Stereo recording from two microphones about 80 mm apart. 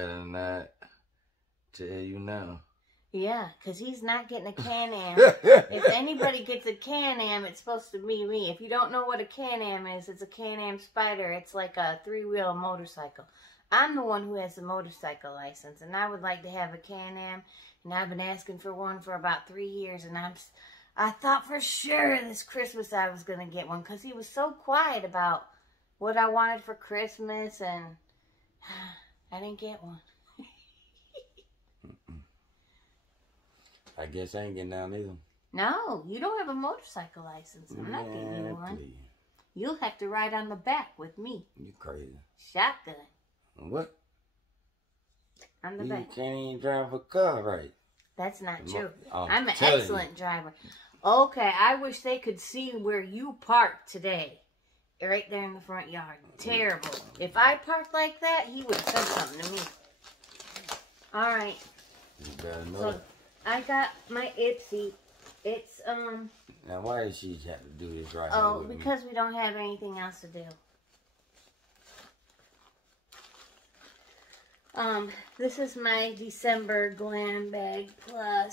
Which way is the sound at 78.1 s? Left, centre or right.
Left.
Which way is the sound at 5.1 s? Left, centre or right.
Right.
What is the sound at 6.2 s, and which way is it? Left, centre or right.
Speech, left.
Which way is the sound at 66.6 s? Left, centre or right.
Right.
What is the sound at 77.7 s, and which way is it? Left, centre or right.
Speech, centre.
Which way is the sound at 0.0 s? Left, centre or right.
Right.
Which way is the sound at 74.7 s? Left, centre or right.
Left.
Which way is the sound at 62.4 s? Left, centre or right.
Right.